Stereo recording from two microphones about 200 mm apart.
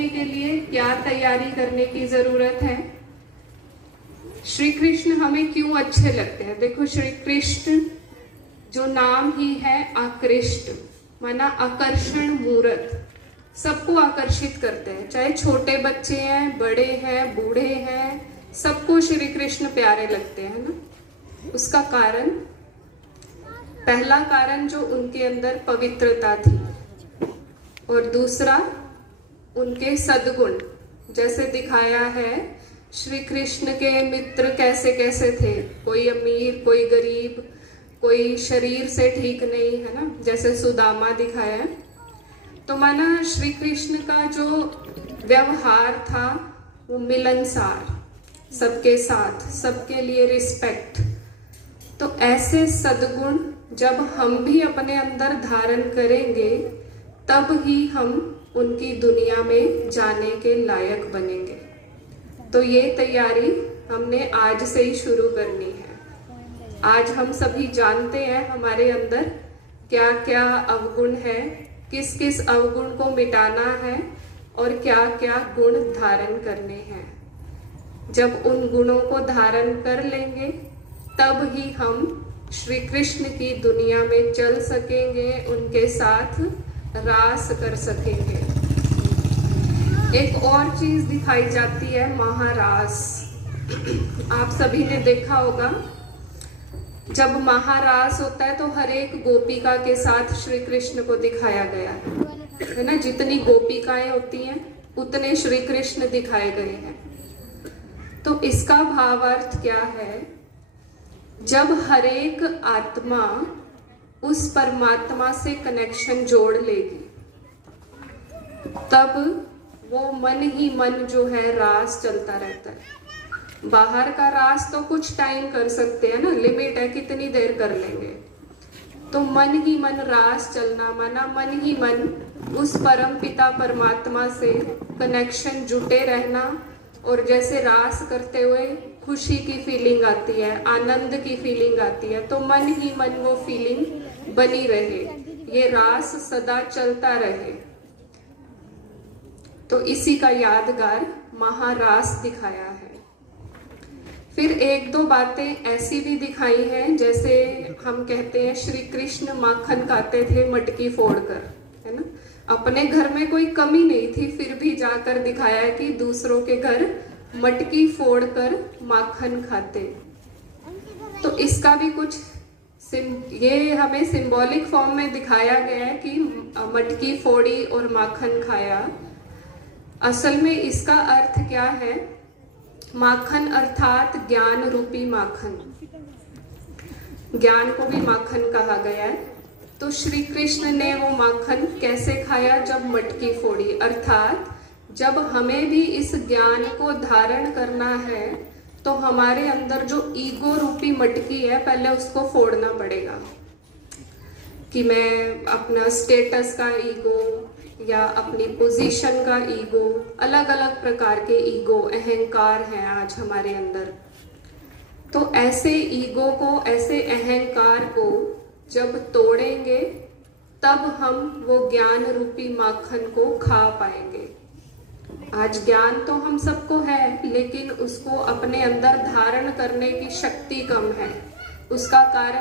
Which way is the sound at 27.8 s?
55° left (ahead or behind).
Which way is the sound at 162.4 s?
60° left (ahead or behind).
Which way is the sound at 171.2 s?
55° left (ahead or behind).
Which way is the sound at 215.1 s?
55° left (ahead or behind).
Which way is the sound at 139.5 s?
55° left (ahead or behind).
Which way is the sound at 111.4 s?
55° left (ahead or behind).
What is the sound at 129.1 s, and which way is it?
A woman's voice, 55° left (ahead or behind).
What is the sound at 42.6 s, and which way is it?
A woman's voice, 55° left (ahead or behind).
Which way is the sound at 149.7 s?
55° left (ahead or behind).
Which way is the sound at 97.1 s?
55° left (ahead or behind).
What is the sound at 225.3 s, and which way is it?
A woman's voice, 55° left (ahead or behind).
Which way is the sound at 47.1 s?
55° left (ahead or behind).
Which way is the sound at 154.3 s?
55° left (ahead or behind).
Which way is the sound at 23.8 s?
55° left (ahead or behind).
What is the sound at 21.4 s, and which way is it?
A woman's voice, 55° left (ahead or behind).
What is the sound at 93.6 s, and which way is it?
A woman's voice, 55° left (ahead or behind).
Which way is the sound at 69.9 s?
55° left (ahead or behind).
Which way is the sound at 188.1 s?
55° left (ahead or behind).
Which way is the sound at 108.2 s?
55° left (ahead or behind).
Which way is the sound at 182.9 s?
55° left (ahead or behind).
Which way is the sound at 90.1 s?
55° left (ahead or behind).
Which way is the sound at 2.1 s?
55° left (ahead or behind).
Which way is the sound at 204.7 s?
55° left (ahead or behind).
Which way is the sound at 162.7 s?
55° left (ahead or behind).